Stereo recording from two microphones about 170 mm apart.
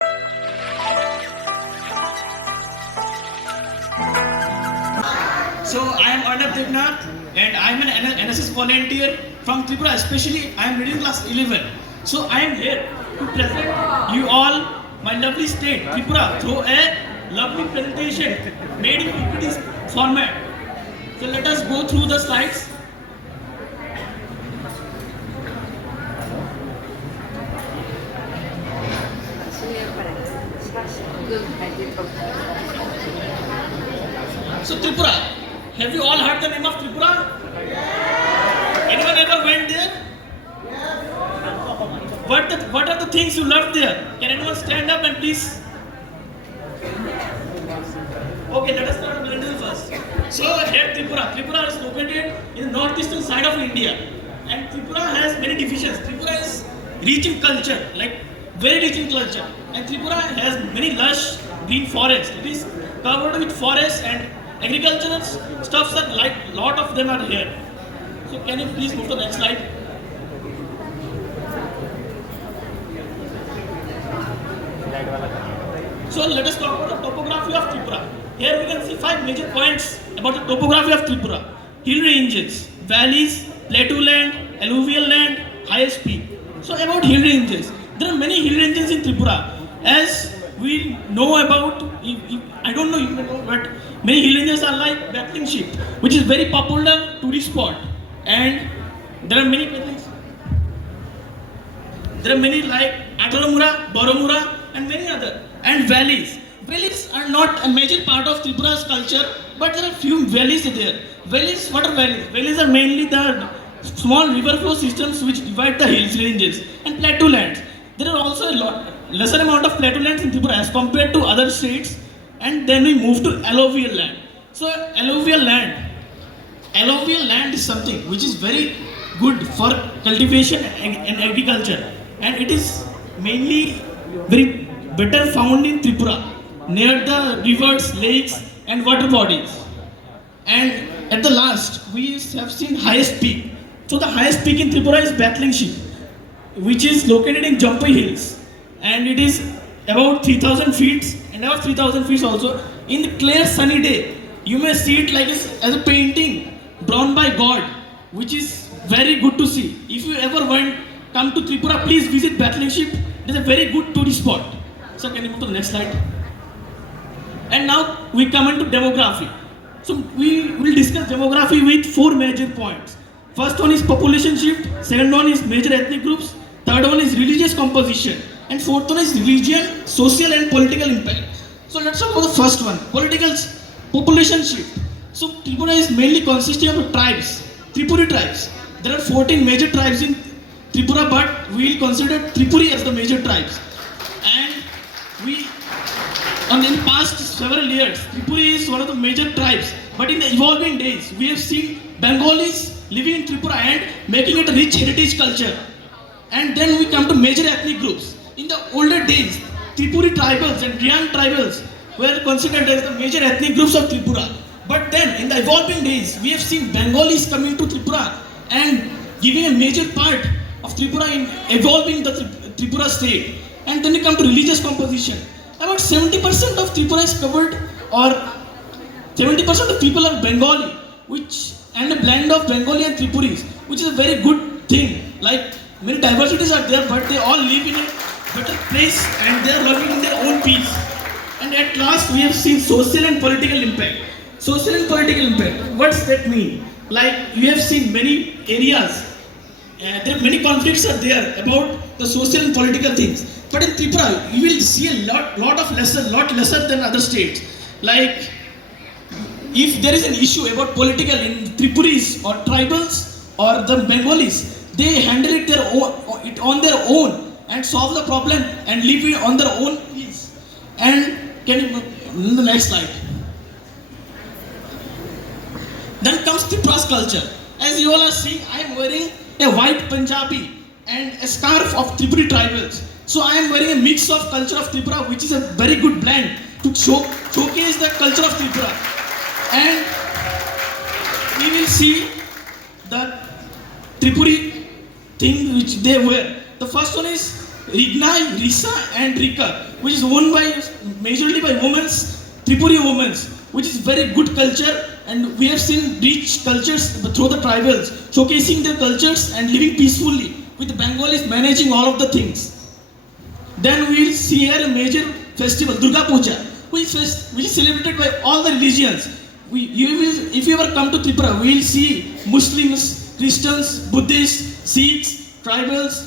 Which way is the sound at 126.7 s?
50° right (ahead or behind).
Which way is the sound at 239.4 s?
90° right.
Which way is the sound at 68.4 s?
35° right (ahead or behind).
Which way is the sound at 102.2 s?
90° right.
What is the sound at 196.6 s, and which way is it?
A man's voice, 35° right (ahead or behind).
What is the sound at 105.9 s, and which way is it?
A man's voice, 70° right (ahead or behind).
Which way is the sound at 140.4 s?
35° right (ahead or behind).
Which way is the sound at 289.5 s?
30° right (ahead or behind).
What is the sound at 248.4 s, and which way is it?
A man's voice, 35° right (ahead or behind).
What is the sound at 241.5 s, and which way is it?
A man's voice, 25° right (ahead or behind).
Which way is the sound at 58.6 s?
35° right (ahead or behind).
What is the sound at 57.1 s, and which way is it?
A man's voice, 90° right.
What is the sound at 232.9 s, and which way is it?
A man's voice, 30° right (ahead or behind).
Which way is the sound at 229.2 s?
30° right (ahead or behind).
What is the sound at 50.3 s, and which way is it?
Speech, 60° right (ahead or behind).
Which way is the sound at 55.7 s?
65° right (ahead or behind).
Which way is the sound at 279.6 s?
30° right (ahead or behind).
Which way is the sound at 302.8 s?
30° right (ahead or behind).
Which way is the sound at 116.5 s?
35° right (ahead or behind).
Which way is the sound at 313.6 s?
30° right (ahead or behind).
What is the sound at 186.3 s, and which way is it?
A man's voice, 35° right (ahead or behind).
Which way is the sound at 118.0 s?
35° right (ahead or behind).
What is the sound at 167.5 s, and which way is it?
A man's voice, 35° right (ahead or behind).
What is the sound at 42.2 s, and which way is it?
A man's voice, 35° right (ahead or behind).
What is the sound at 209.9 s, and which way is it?
A man's voice, 30° right (ahead or behind).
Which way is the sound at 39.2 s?
35° right (ahead or behind).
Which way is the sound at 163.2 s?
35° right (ahead or behind).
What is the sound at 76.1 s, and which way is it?
A man's voice, 40° right (ahead or behind).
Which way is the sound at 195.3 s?
25° right (ahead or behind).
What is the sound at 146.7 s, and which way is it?
A man's voice, 40° right (ahead or behind).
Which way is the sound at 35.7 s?
35° right (ahead or behind).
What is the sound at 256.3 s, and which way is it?
A woman's voice, 85° right.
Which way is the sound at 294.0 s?
30° right (ahead or behind).